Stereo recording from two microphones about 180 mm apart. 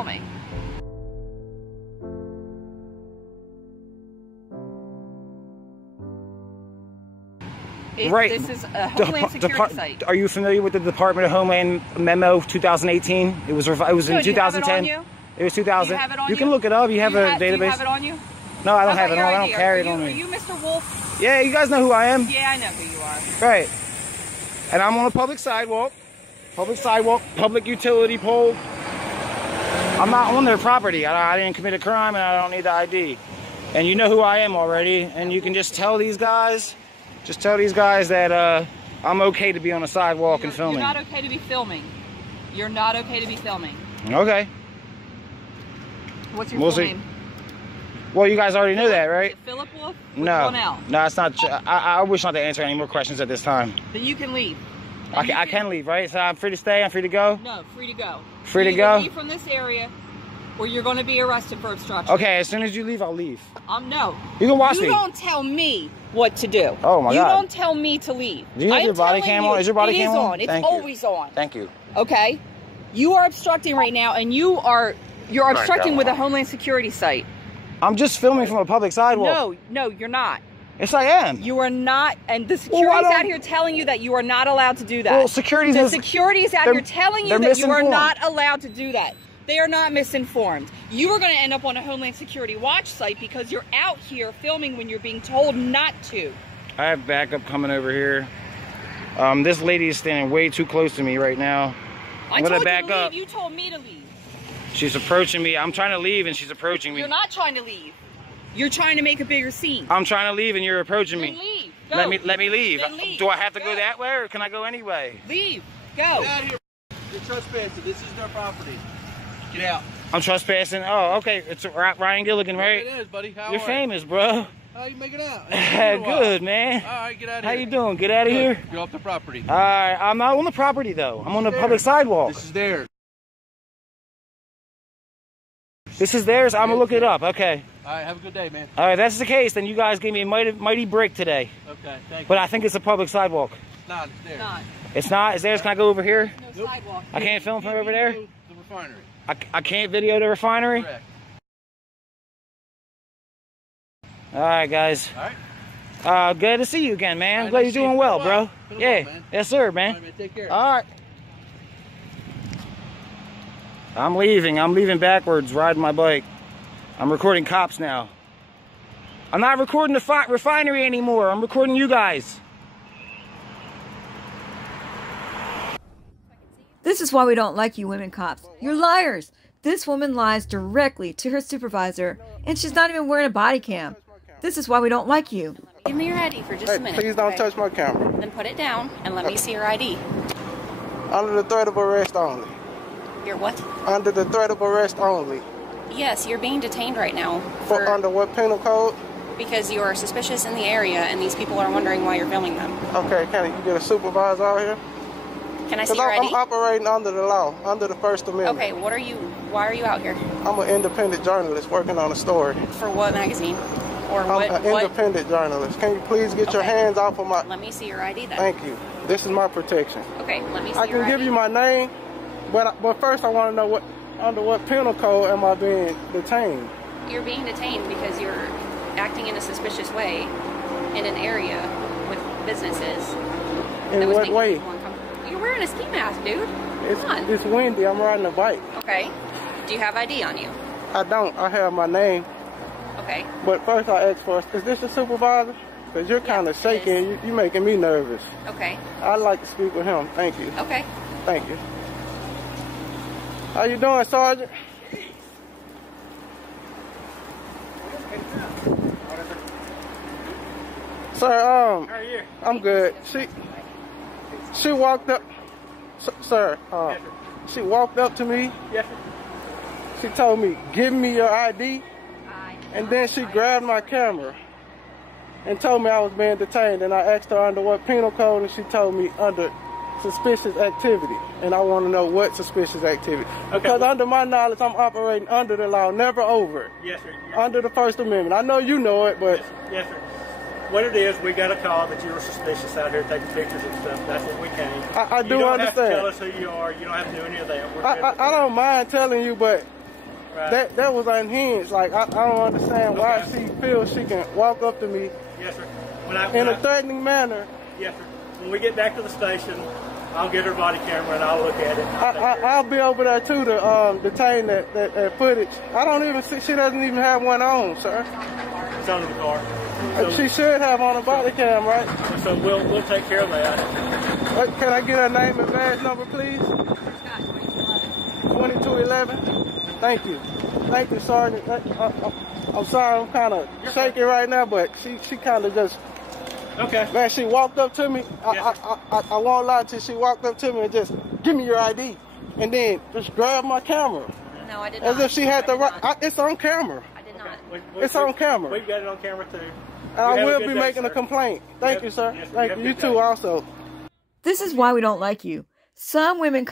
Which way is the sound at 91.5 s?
40° left (ahead or behind).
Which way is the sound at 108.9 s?
90° left.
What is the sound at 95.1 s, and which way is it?
Speech, 50° left (ahead or behind).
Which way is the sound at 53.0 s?
5° left (ahead or behind).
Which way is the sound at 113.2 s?
Centre (ahead or behind).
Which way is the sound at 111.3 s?
25° left (ahead or behind).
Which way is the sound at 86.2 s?
20° left (ahead or behind).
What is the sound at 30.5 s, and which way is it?
Speech, 15° left (ahead or behind).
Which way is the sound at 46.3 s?
10° left (ahead or behind).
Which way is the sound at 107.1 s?
35° left (ahead or behind).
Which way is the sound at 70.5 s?
20° left (ahead or behind).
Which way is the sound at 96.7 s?
5° left (ahead or behind).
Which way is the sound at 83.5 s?
25° left (ahead or behind).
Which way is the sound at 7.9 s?
15° left (ahead or behind).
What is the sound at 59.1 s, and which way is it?
Speech, 30° left (ahead or behind).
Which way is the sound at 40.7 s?
20° left (ahead or behind).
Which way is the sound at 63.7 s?
30° left (ahead or behind).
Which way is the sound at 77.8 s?
5° left (ahead or behind).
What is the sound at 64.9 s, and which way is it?
Speech, 40° left (ahead or behind).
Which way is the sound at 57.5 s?
30° left (ahead or behind).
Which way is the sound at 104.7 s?
10° left (ahead or behind).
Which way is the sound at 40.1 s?
5° right (ahead or behind).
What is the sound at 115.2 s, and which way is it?
Speech, 45° left (ahead or behind).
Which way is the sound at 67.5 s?
30° left (ahead or behind).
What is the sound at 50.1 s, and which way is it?
Speech, centre (ahead or behind).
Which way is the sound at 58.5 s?
10° left (ahead or behind).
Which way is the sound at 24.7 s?
5° left (ahead or behind).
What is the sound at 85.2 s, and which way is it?
Speech, centre (ahead or behind).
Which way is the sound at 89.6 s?
60° left (ahead or behind).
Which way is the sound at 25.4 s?
10° left (ahead or behind).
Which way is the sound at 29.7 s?
5° left (ahead or behind).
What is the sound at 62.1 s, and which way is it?
Speech, 5° left (ahead or behind).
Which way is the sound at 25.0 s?
20° left (ahead or behind).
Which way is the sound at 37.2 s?
20° left (ahead or behind).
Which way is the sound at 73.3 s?
30° left (ahead or behind).